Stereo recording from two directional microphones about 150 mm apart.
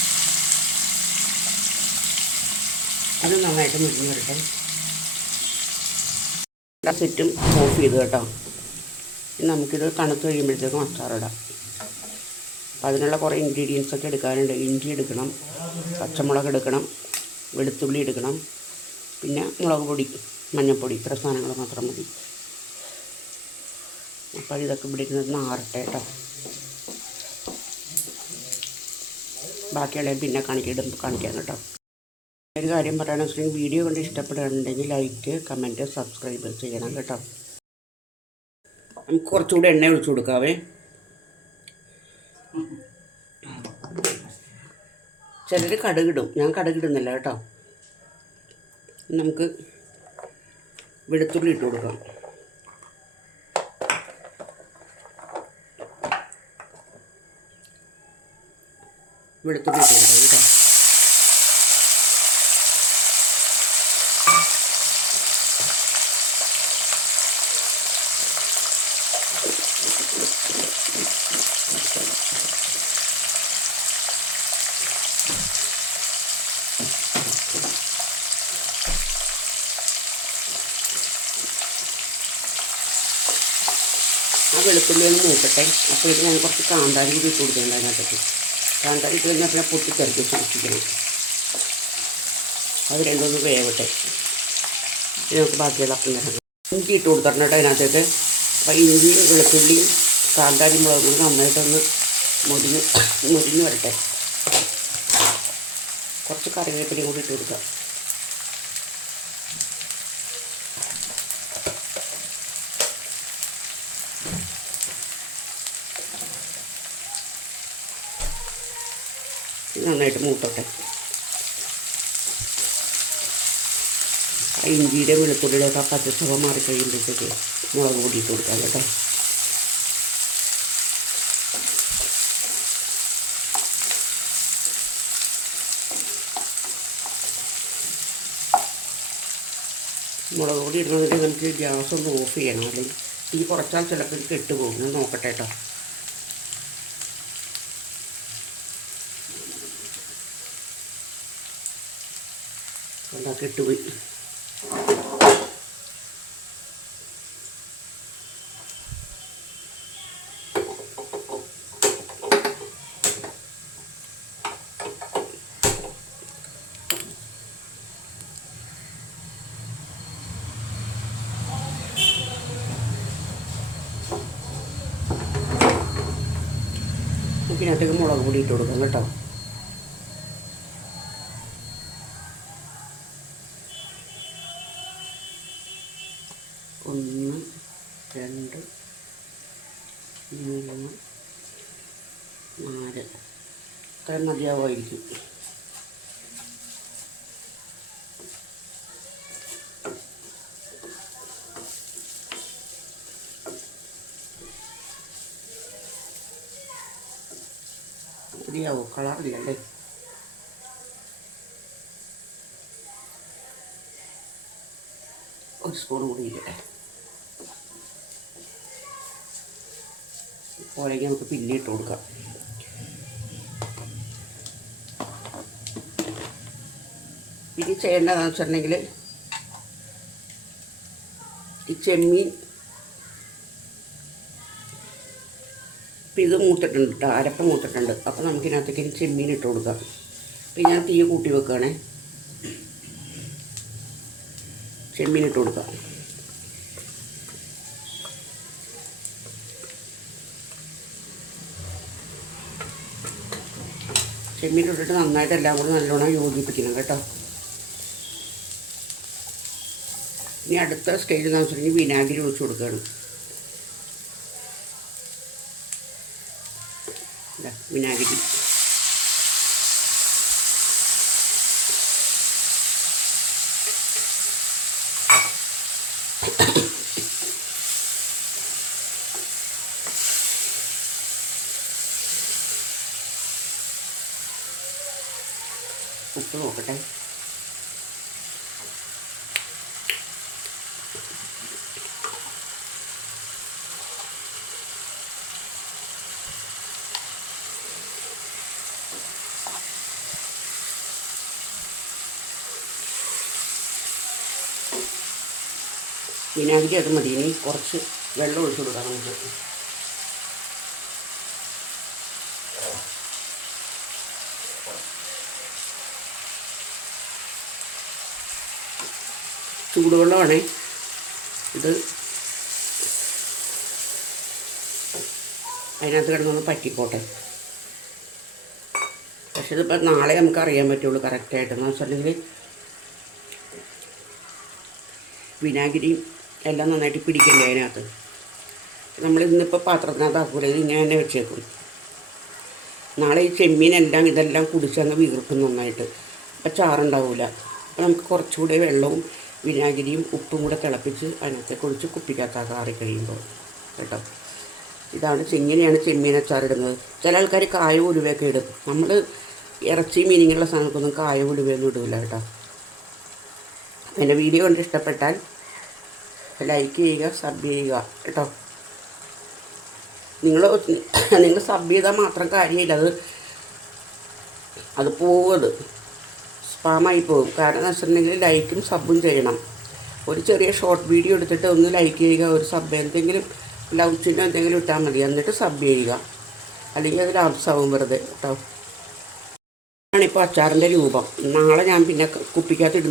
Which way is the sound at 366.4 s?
20° right (ahead or behind).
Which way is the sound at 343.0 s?
45° right (ahead or behind).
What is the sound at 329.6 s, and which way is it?
Speech, 90° right.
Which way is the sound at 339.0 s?
50° right (ahead or behind).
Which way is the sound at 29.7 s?
5° left (ahead or behind).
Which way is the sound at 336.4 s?
45° right (ahead or behind).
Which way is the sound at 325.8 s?
90° right.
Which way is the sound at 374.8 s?
25° right (ahead or behind).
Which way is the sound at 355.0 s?
25° right (ahead or behind).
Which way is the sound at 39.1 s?
50° right (ahead or behind).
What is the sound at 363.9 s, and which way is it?
Speech, 20° right (ahead or behind).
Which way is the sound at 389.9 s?
50° right (ahead or behind).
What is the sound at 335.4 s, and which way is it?
Speech, 90° right.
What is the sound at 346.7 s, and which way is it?
Speech, 35° right (ahead or behind).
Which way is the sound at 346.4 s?
40° right (ahead or behind).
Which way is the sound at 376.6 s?
25° right (ahead or behind).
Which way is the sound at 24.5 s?
10° left (ahead or behind).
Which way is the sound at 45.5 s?
5° right (ahead or behind).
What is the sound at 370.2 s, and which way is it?
Speech, 20° right (ahead or behind).